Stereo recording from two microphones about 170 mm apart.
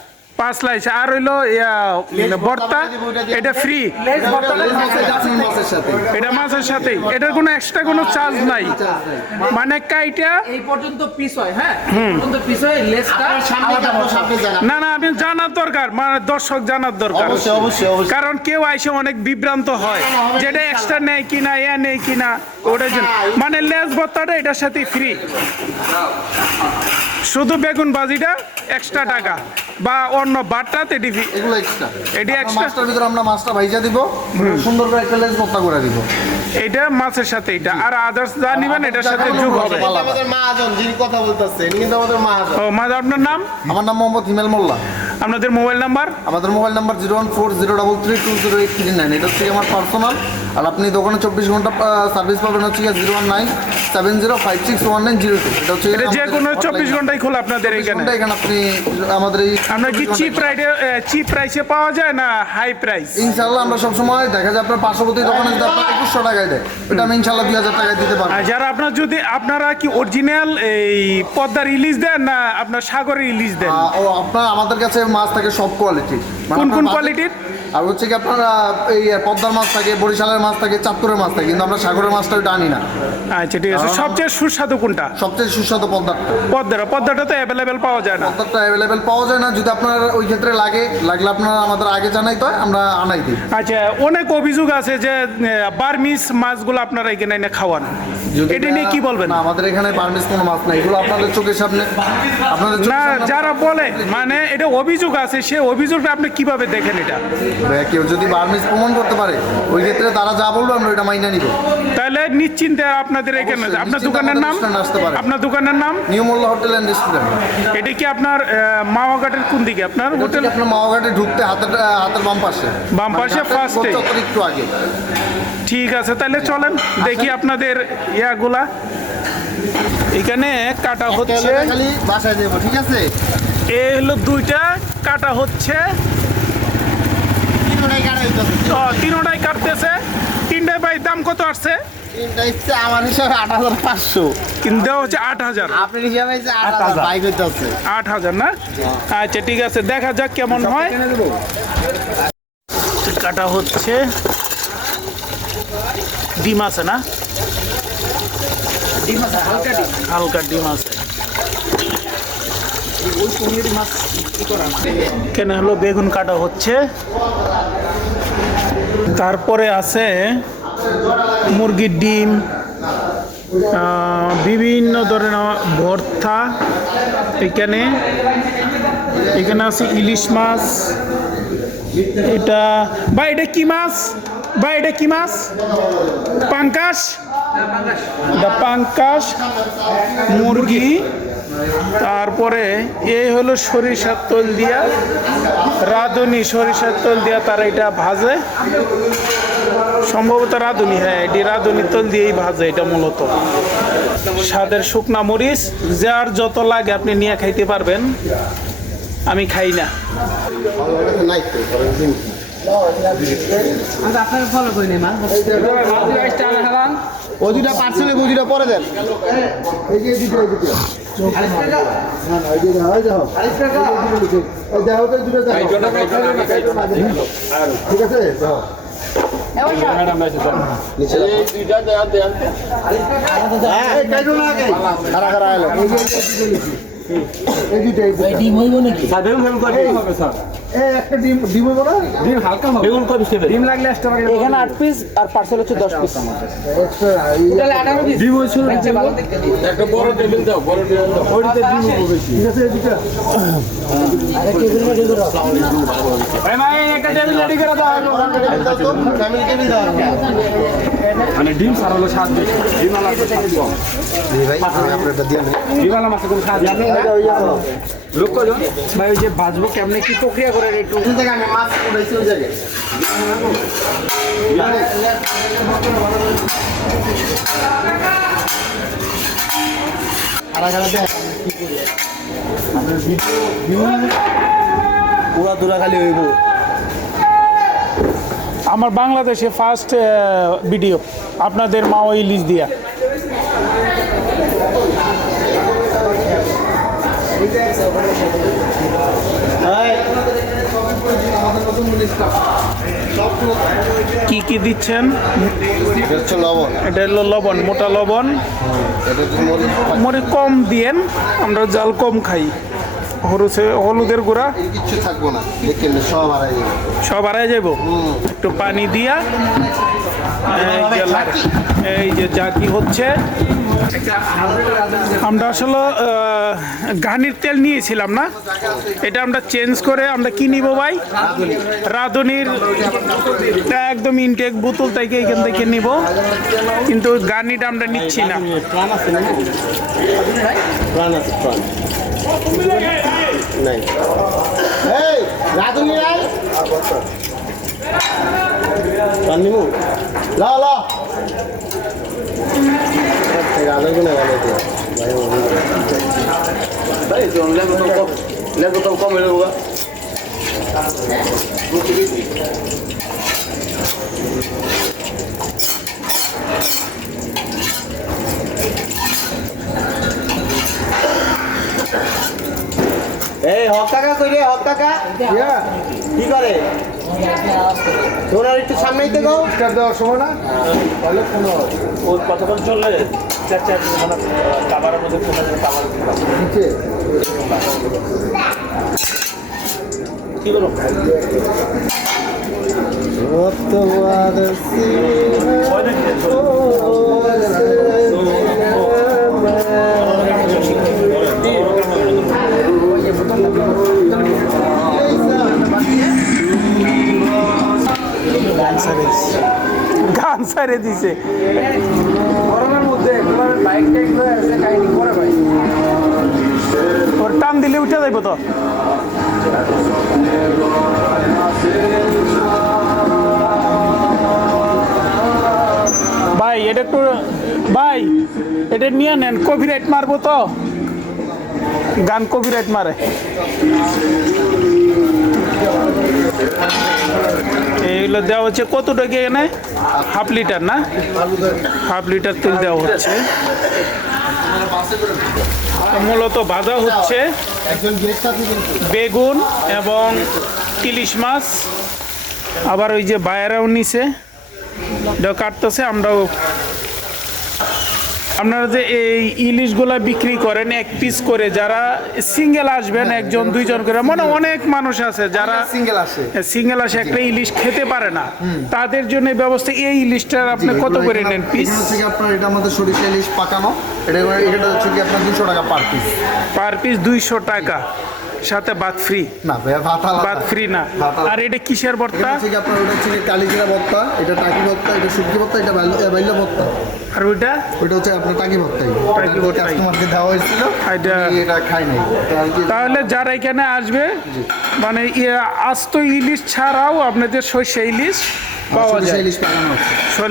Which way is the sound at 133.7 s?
5° right (ahead or behind).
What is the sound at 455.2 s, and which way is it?
A man's voice, centre (ahead or behind).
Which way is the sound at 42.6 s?
5° right (ahead or behind).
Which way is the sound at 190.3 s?
Centre (ahead or behind).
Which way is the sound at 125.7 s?
5° right (ahead or behind).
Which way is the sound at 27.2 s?
5° right (ahead or behind).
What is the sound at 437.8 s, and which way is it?
Speech, centre (ahead or behind).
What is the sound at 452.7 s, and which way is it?
Speech, 15° right (ahead or behind).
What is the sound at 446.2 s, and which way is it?
Speech, centre (ahead or behind).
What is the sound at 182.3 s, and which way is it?
A man's voice, centre (ahead or behind).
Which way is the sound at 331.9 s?
5° right (ahead or behind).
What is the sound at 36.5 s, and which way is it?
A man's voice, 15° right (ahead or behind).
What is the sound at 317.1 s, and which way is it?
Speech, 10° right (ahead or behind).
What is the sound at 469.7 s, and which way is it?
A man's voice, 10° right (ahead or behind).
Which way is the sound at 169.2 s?
10° right (ahead or behind).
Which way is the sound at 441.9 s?
5° right (ahead or behind).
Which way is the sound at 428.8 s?
35° right (ahead or behind).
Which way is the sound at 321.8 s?
5° right (ahead or behind).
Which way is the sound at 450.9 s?
5° right (ahead or behind).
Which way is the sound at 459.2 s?
20° right (ahead or behind).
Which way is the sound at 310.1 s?
10° right (ahead or behind).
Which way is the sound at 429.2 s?
20° right (ahead or behind).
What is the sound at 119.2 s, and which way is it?
A man's voice, 5° right (ahead or behind).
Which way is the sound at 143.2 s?
Centre (ahead or behind).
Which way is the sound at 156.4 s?
Centre (ahead or behind).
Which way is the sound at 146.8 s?
Centre (ahead or behind).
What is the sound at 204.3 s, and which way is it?
A man's voice, 5° right (ahead or behind).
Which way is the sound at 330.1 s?
10° left (ahead or behind).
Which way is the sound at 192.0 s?
5° right (ahead or behind).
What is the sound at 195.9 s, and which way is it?
A man's voice, centre (ahead or behind).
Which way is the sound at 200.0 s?
5° right (ahead or behind).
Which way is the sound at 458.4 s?
15° right (ahead or behind).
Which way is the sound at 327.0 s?
5° right (ahead or behind).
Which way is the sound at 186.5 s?
15° right (ahead or behind).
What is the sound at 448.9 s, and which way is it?
Speech, centre (ahead or behind).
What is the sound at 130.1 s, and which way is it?
Speech, 5° left (ahead or behind).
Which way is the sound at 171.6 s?
5° right (ahead or behind).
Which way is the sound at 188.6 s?
Centre (ahead or behind).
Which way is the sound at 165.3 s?
5° right (ahead or behind).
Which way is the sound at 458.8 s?
5° right (ahead or behind).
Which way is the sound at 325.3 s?
10° left (ahead or behind).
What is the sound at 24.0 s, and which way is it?
A man's voice, 15° right (ahead or behind).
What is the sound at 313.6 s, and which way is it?
Speech, 10° right (ahead or behind).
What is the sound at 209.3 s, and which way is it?
A man's voice, centre (ahead or behind).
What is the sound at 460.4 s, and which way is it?
A man's voice, 5° right (ahead or behind).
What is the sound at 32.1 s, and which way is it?
A man's voice, 10° right (ahead or behind).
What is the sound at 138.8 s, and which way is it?
Speech, centre (ahead or behind).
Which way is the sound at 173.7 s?
Centre (ahead or behind).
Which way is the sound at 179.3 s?
5° right (ahead or behind).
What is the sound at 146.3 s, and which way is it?
Speech, 35° right (ahead or behind).